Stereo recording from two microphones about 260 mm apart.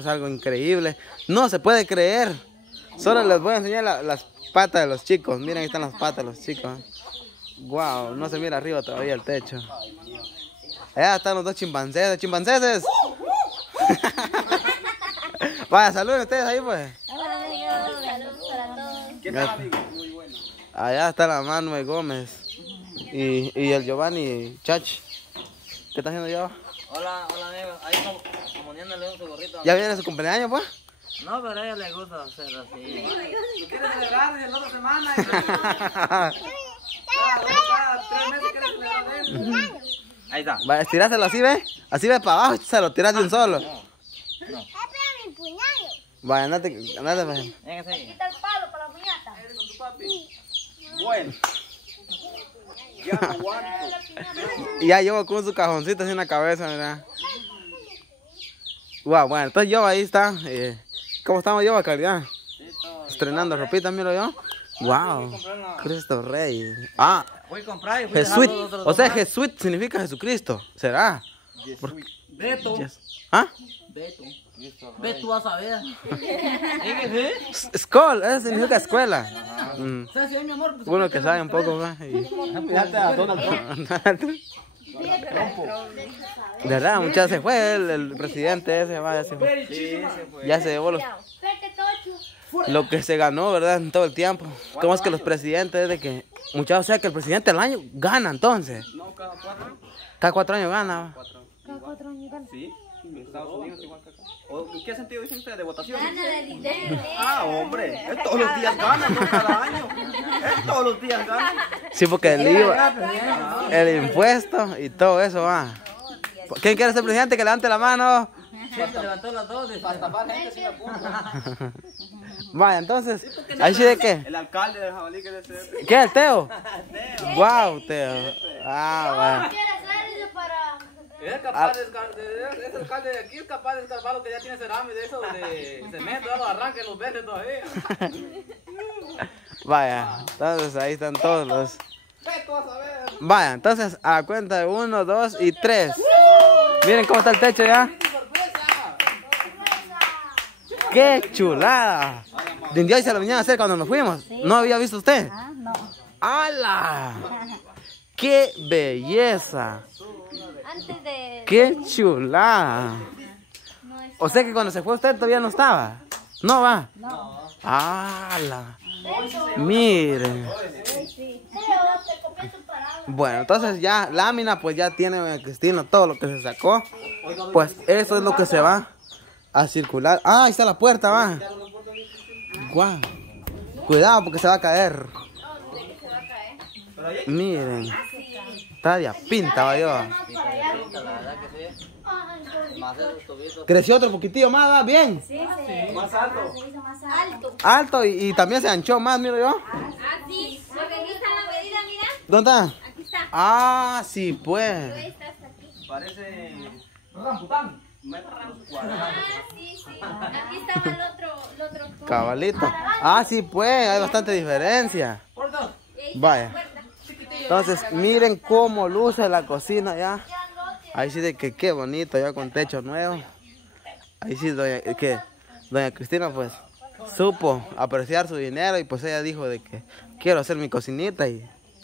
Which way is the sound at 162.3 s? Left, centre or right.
Centre.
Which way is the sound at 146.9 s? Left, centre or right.
Centre.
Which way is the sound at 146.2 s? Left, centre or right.
Right.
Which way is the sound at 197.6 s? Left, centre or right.
Centre.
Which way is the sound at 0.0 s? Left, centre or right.
Centre.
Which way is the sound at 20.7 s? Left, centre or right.
Centre.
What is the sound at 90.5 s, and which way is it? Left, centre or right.
Speech, centre.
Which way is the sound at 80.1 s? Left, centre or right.
Left.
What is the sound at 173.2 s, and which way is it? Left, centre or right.
Speech, centre.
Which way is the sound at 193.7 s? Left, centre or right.
Right.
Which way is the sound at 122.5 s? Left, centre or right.
Centre.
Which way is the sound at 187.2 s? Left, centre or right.
Centre.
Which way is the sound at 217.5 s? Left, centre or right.
Centre.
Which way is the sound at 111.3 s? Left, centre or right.
Centre.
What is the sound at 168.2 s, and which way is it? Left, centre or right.
Speech, centre.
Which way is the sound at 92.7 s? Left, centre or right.
Centre.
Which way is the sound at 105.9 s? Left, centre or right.
Right.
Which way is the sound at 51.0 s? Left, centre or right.
Centre.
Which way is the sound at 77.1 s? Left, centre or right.
Centre.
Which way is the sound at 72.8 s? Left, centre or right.
Centre.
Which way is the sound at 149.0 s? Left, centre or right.
Right.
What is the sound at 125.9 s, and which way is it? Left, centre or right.
Speech, centre.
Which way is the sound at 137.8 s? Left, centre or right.
Centre.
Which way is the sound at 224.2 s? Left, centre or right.
Centre.